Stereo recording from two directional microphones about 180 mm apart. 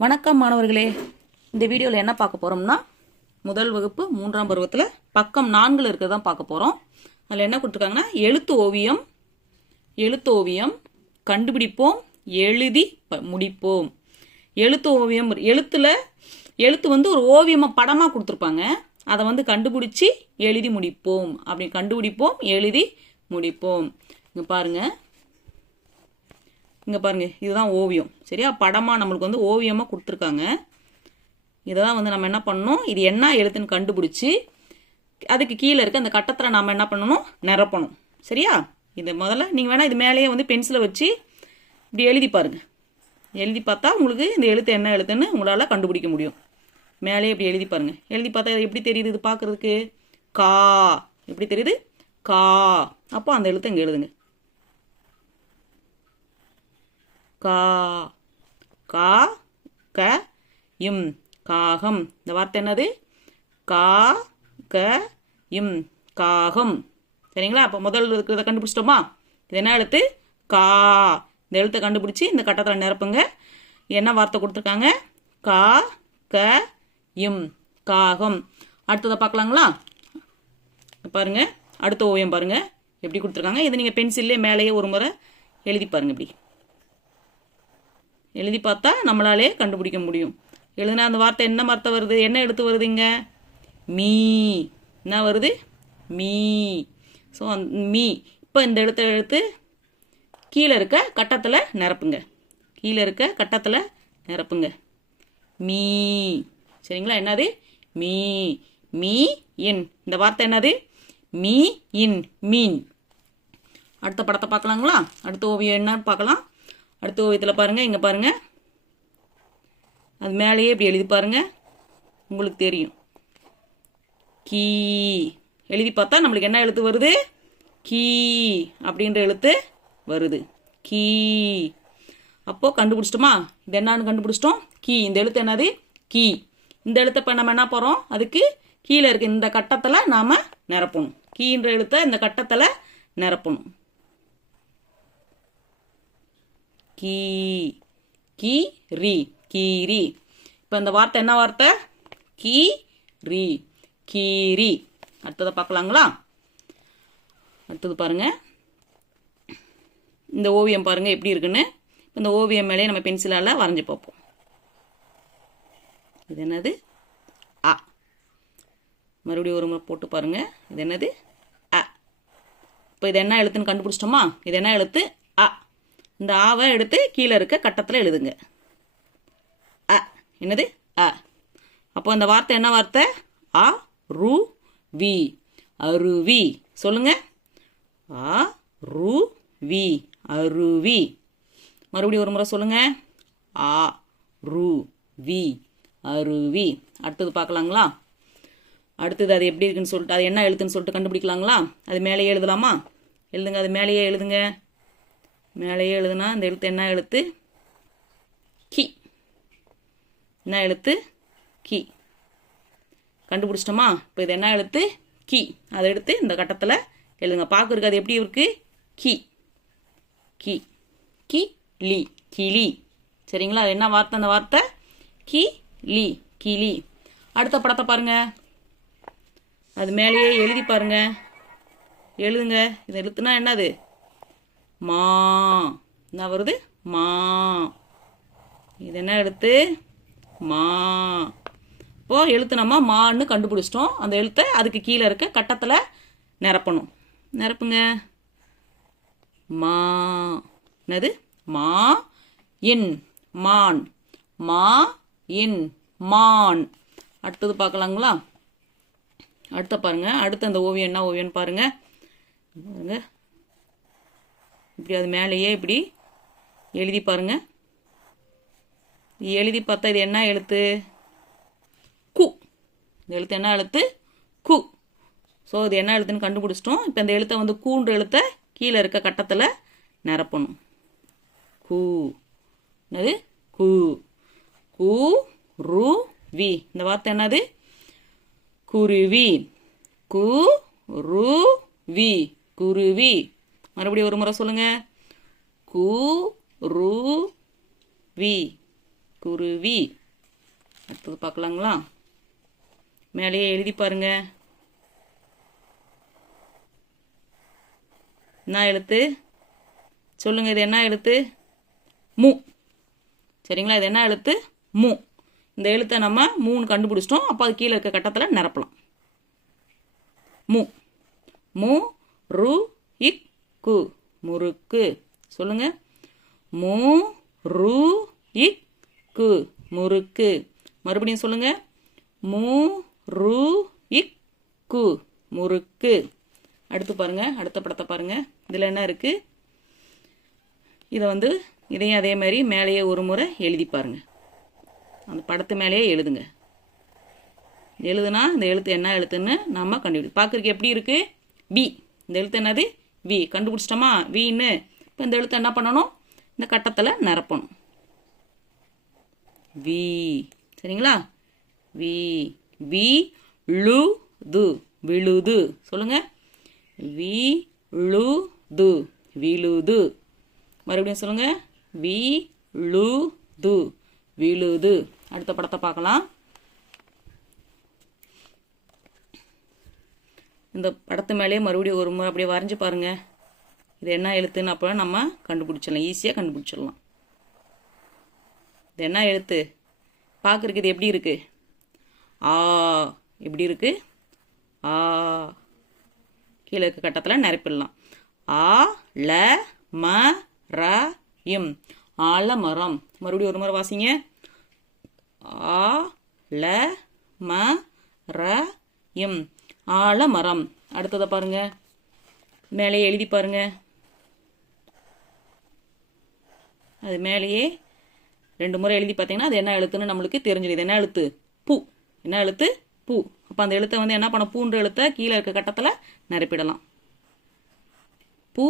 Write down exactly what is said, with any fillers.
வணக்கம் மாணவர்களே, இந்த வீடியோவில் என்ன பார்க்க போகிறோம்னா முதல் வகுப்பு மூன்றாம் பருவத்தில் பக்கம் நான்கில் இருக்கிறது தான் பார்க்க போகிறோம். அதில் என்ன கொடுத்துருக்காங்கன்னா எழுத்து ஓவியம் எழுத்து ஓவியம் கண்டுபிடிப்போம், எழுதி முடிப்போம். எழுத்து ஓவியம் எழுத்தில் எழுத்து வந்து ஒரு ஓவியமாக படமாக கொடுத்துருப்பாங்க, அதை வந்து கண்டுபிடிச்சி எழுதி முடிப்போம். அப்படி கண்டுபிடிப்போம் எழுதி முடிப்போம். இங்கே பாருங்கள் இங்கே பாருங்கள் இதுதான் ஓவியம். சரியா, படமாக நம்மளுக்கு வந்து ஓவியமாக கொடுத்துருக்காங்க. இதை தான் வந்து நம்ம என்ன பண்ணணும், இது என்ன எழுத்துன்னு கண்டுபிடிச்சி அதுக்கு கீழே இருக்க அந்த கட்டத்தில் நாம் என்ன பண்ணணும், நிரப்பணும். சரியா, இது முதல்ல நீங்கள் வேணால் இது மேலேயே வந்து பென்சிலை வச்சு இப்படி எழுதி பாருங்கள். எழுதி பார்த்தா உங்களுக்கு இந்த எழுத்து என்ன எழுத்துன்னு உங்களால் கண்டுபிடிக்க முடியும். மேலேயே இப்படி எழுதி பாருங்கள். எழுதி பார்த்தா எப்படி தெரியுது, இது பார்க்குறதுக்கு கா எப்படி தெரியுது, கா. அப்போ அந்த எழுத்தை இங்கே எழுதுங்க. கா கா க இம் காகம். இந்த வார்த்தை என்னது, கா க இம் காகம். சரிங்களா, அப்போ முதல் இருக்கிறத கண்டுபிடிச்சிட்டோமா. இது என்ன எழுத்து, கா. இந்த எழுத்தை கண்டுபிடிச்சி இந்த கட்டத்தில் நிரப்புங்க. என்ன வார்த்தை கொடுத்துருக்காங்க, கா க இம் காகம். அடுத்ததை பார்க்கலாங்களா. பாருங்க அடுத்த ஓவியம் பாருங்க எப்படி கொடுத்துருக்காங்க. இது நீங்கள் பென்சில்லே மேலேயே ஒரு முறை எழுதி பாருங்க. இப்படி எழுதி பார்த்தா நம்மளாலே கண்டுபிடிக்க முடியும். எழுதுனா அந்த வார்த்தை என்ன வார்த்தை வருது, என்ன எழுத்து வருதுங்க, மீ. என்ன வருது, மீ. ஸோ அந்த மீ. இப்போ இந்த எழுத்தை எழுத்து கீழே இருக்க கட்டத்தில் நிரப்புங்க. கீழே இருக்க கட்டத்தில் நிரப்புங்க. மீ. சரிங்களா, என்னது, மீ. Me in. இந்த வார்த்தை என்னது, மீ இன், மீன். அடுத்த படத்தை பார்க்கலாங்களா. அடுத்த ஓவியம் என்னன்னு பார்க்கலாம். அடுத்த ஓவியத்தில் பாருங்கள், இங்கே பாருங்கள், அது மேலேயே இப்படி எழுதி பாருங்கள், உங்களுக்கு தெரியும். கீ. எழுதி பார்த்தா நம்மளுக்கு என்ன எழுத்து வருது, கீ அப்படின்ற எழுத்து வருது, கீ. அப்போது கண்டுபிடிச்சிட்டோமா, இது என்னான்னு கண்டுபிடிச்சிட்டோம், கீ. இந்த எழுத்து என்னது, கீ. இந்த எழுத்தை இப்போ நம்ம என்ன போகிறோம், அதுக்கு கீழே இருக்க இந்த கட்டத்தில் நாம் நிரப்பணும். கீன்ற எழுத்தை இந்த கட்டத்தில் நிரப்பணும். கீ கீ ரி கீரி. இப்போ இந்த வார்த்தை என்ன வார்த்தை, கீ ரி கீரி. அடுத்ததை பார்க்கலாங்களா. அடுத்தது பாருங்க, இந்த ஓவியம் பாருங்க எப்படி இருக்குன்னு. இந்த ஓவியம் மேலே நம்ம பென்சிலால் வரைஞ்சி பார்ப்போம். இது என்னது, அ. மறுபடியும் ஒரு முறை போட்டு பாருங்க. இது என்னது, அ. இப்போ இது என்ன எழுத்துன்னு கண்டுபிடிச்சிட்டோமா. இது என்ன எழுத்து, அ. இந்த ஆவை எடுத்து கீழே இருக்க கட்டத்தில் எழுதுங்க. அ. என்னது, அ. அப்போ அந்த வார்த்தை என்ன வார்த்தை, அ ரு வி அருவி. சொல்லுங்க, அ ரு வி அருவி. மறுபடியும் ஒரு முறை சொல்லுங்க, அ ரு வி அருவி. அடுத்தது பார்க்கலாங்களா. அடுத்தது அது எப்படி இருக்குன்னு சொல்லிட்டு, அது என்ன எழுத்துன்னு சொல்லிட்டு கண்டுபிடிக்கலாங்களா. அது மேலேயே எழுதலாமா. எழுதுங்க, அது மேலேயே எழுதுங்க. மேலேயே எழுதுனா இந்த எழுத்து என்ன எழுத்து, கி. என்ன எழுத்து, கி. கண்டுபிடிச்சிட்டோமா. இப்போ இது என்ன எழுத்து, கி. அதை எடுத்து இந்த கட்டத்தில் எழுதுங்க. பார்க்குறதுக்கு அது எப்படி இருக்கு, கி. கி கி லி கிளி. சரிங்களா? என்ன வார்த்தை அந்த வார்த்தை? கி லி கிளி. அடுத்த படத்தை பாருங்க, அது மேலேயே எழுதி பாருங்க, எழுதுங்க. இதை எழுத்துனா என்னது? மா. என்ன வருது? மா. இது என்ன எழுத்து? மா. இப்போ எழுத்து நம்ம மான்னு கண்டுபிடிச்சிட்டோம். அந்த எழுத்தை அதுக்கு கீழே இருக்க கட்டத்தில் நிரப்பணும். நிரப்புங்க. மா. என்னது? மா இன் மான். மா இன் மான். அடுத்தது பார்க்கலாங்களா? அடுத்த பாருங்க. அடுத்த அந்த ஓவியம் என்ன ஓவியம்னு பாருங்க. இப்படி அது மேலேயே இப்படி எழுதி பாருங்க. எழுதி பார்த்தா இது என்ன எழுத்து? கு. இந்த எழுத்து என்ன எழுத்து? கு. ஸோ இது என்ன எழுத்துன்னு கண்டுபிடிச்சிட்டோம். இப்போ இந்த எழுத்தை வந்து கூன்ற எழுத்தை கீழே இருக்க கட்டத்தில் நிரப்பணும். கு. என்னது? கு. கு ரு வி. இந்த வார்த்தை என்னது? குருவி. கு ரு வி குருவி. மறுபடியும் ஒரு முறை சொல்லுங்க. கு ரு வி குருவி. அடுத்தது பார்க்கலாங்களா? மேலேயே எழுதி பாருங்க. என்ன எழுத்து சொல்லுங்க? இது என்ன எழுத்து? மு. சரிங்களா? இது என்ன எழுத்து? மு. இந்த எழுத்தை நம்ம மூணு கண்டுபிடிச்சிட்டோம். அப்போ அது கீழே இருக்க கட்டத்தில் நிரப்பலாம். மு. மு ரு இக் கு முறுக்கு. சொல்லுங்க. மு ரு இக் கு முறுக்கு. மறுபடியும் சொல்லுங்க. மு ரு இக் கு முறுக்கு. அடுத்து பாருங்க, அடுத்த படத்தை பாருங்க. இதில் என்ன இருக்கு? இதை வந்து இதையும் அதே மாதிரி மேலேயே ஒரு முறை எழுதி பாருங்க. அந்த படத்து மேலேயே எழுதுங்க. எழுதுனா இந்த எழுத்து என்ன எழுத்துன்னு நம்ம கண்டுபிடி. பார்க்குறதுக்கு எப்படி இருக்கு? வி. இந்த எழுத்து என்னது? வி. கண்டுபிடிச்சிட்டோமா வின்னு? இப்போ இந்த எழுத்து என்ன பண்ணணும்? இந்த கட்டத்தில் நிரப்பணும். வி. சரிங்களா? வி. வி லு து விழுது. சொல்லுங்க. வி லு து விழுது. மறுபடியும் சொல்லுங்க. வி லு து விழுது. அடுத்த படத்தை பார்க்கலாம். இந்த படத்து மேலேயே மறுபடியும் ஒரு முறை அப்படியே வரைஞ்சி பாருங்க. இது என்ன எழுத்துன்னு அப்போ நம்ம கண்டுபிடிச்சிடலாம். ஈஸியாக கண்டுபிடிச்சிடலாம். இது என்ன எழுத்து? பார்க்குறதுக்கு இது எப்படி இருக்கு? ஆ. எப்படி இருக்கு? ஆ. கீழே இருக்க கட்டத்தில் நிரப்பிடலாம். ஆ ல ம ர இம் ஆலமரம். மறுபடியும் ஒரு முறை வாசிங்க. ஆ ல ம ர இம் ஆலமரம். அடுத்ததை பாருங்க. மேலேயே எழுதி பாருங்க. அது மேலேயே ரெண்டு முறை எழுதி பார்த்தீங்கன்னா அது என்ன எழுத்துன்னு நம்மளுக்கு தெரிஞ்சிடுது. என்ன எழுத்து? பூ. என்ன எழுத்து? பூ. அப்போ அந்த எழுத்தை வந்து என்ன பண்ண? பூன்ற எழுத்தை கீழே இருக்க கட்டத்தில் நிரப்பிடலாம். பூ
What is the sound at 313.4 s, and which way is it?
Speech, 30° right (ahead or behind).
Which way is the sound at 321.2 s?
45° right (ahead or behind).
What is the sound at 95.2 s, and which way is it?
Speech, 40° right (ahead or behind).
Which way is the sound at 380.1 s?
45° right (ahead or behind).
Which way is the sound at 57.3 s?
40° right (ahead or behind).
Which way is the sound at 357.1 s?
40° right (ahead or behind).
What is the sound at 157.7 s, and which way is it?
Speech, 35° right (ahead or behind).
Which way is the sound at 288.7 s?
40° right (ahead or behind).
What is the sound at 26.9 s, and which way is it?
Speech, 35° right (ahead or behind).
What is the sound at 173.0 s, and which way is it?
Speech, 40° right (ahead or behind).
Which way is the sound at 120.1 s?
40° right (ahead or behind).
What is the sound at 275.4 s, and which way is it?
Speech, 40° right (ahead or behind).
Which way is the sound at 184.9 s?
30° right (ahead or behind).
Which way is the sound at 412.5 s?
40° right (ahead or behind).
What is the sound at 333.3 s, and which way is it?
Speech, 40° right (ahead or behind).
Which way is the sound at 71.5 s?
35° right (ahead or behind).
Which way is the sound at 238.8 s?
40° right (ahead or behind).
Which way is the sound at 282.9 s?
30° right (ahead or behind).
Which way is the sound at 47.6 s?
40° right (ahead or behind).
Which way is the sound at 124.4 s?
40° right (ahead or behind).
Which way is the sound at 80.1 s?
25° right (ahead or behind).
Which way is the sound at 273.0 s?
35° right (ahead or behind).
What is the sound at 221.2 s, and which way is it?
A woman's voice, 30° right (ahead or behind).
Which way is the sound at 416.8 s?
40° right (ahead or behind).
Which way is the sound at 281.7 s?
45° right (ahead or behind).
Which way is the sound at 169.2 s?
40° right (ahead or behind).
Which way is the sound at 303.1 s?
45° right (ahead or behind).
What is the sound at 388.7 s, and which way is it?
Speech, 45° right (ahead or behind).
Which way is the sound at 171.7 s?
40° right (ahead or behind).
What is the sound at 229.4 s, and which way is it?
Speech, 40° right (ahead or behind).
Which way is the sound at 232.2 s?
40° right (ahead or behind).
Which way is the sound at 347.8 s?
40° right (ahead or behind).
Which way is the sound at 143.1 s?
40° right (ahead or behind).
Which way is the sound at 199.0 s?
35° right (ahead or behind).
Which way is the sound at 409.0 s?
35° right (ahead or behind).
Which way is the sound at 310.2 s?
45° right (ahead or behind).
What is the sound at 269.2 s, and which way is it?
Speech, 45° right (ahead or behind).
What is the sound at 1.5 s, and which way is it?
A woman's voice, 15° right (ahead or behind).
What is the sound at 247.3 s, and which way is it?
Mantra, 45° right (ahead or behind).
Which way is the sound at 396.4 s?
45° right (ahead or behind).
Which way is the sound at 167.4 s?
40° right (ahead or behind).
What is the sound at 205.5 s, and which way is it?
Speech, 45° right (ahead or behind).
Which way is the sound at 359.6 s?
40° right (ahead or behind).